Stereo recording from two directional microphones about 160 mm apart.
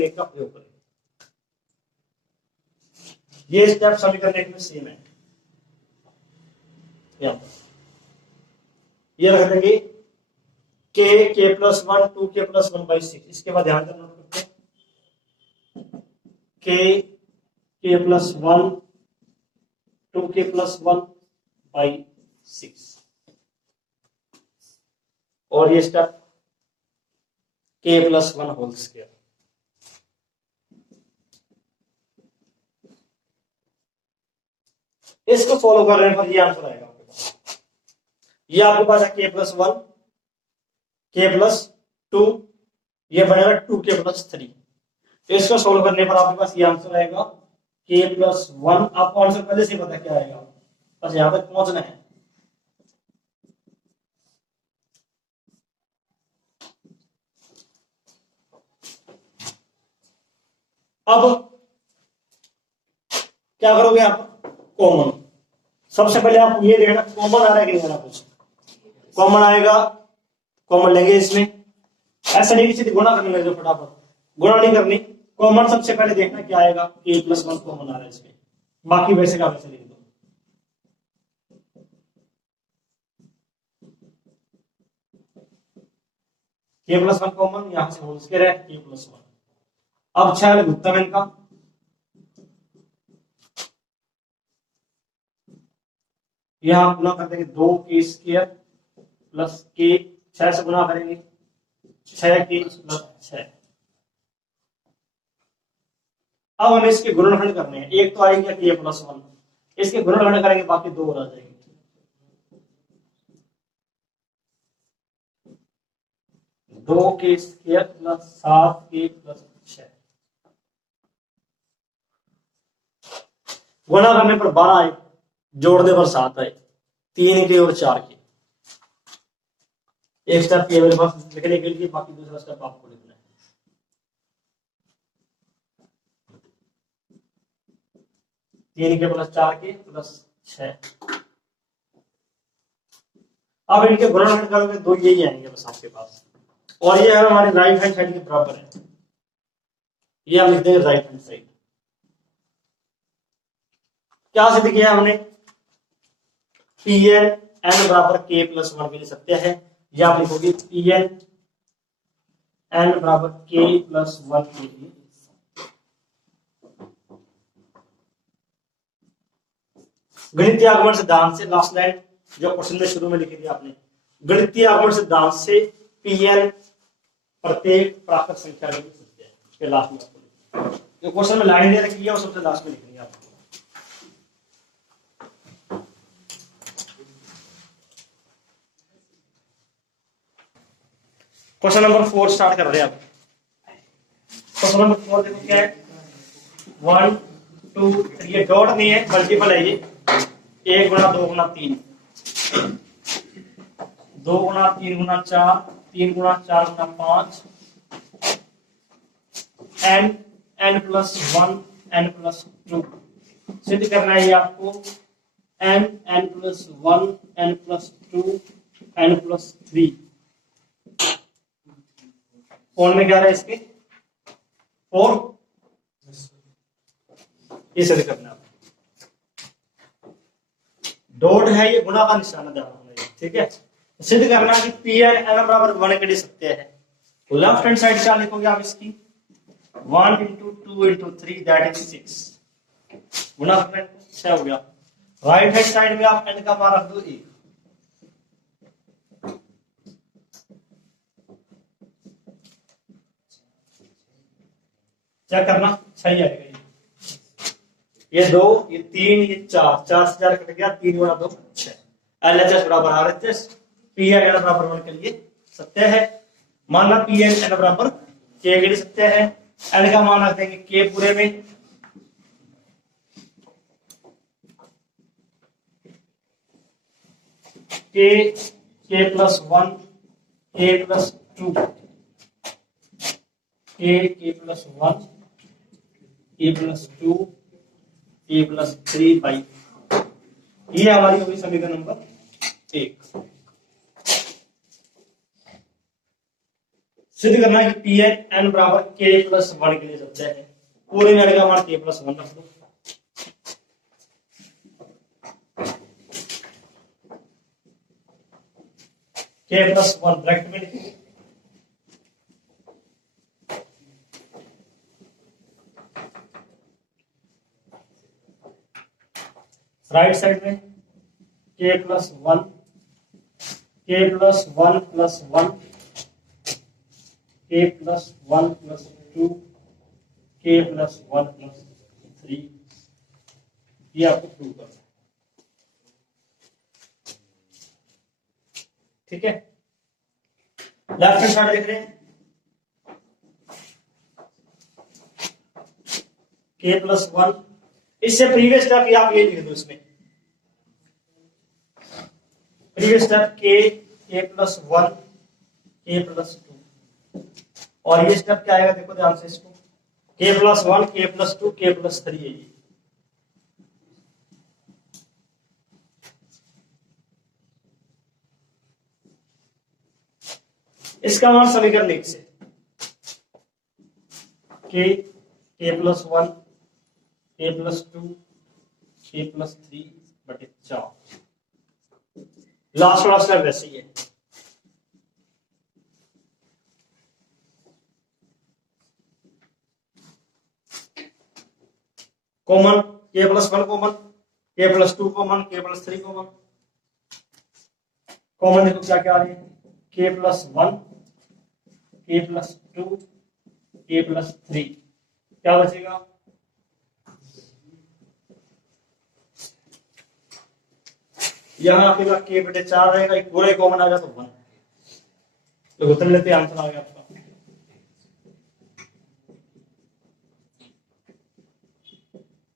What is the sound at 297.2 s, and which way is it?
A man's voice, 55° left (ahead or behind).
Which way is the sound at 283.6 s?
50° left (ahead or behind).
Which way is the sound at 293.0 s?
50° left (ahead or behind).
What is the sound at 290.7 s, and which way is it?
Speech, 45° left (ahead or behind).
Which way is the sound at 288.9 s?
50° left (ahead or behind).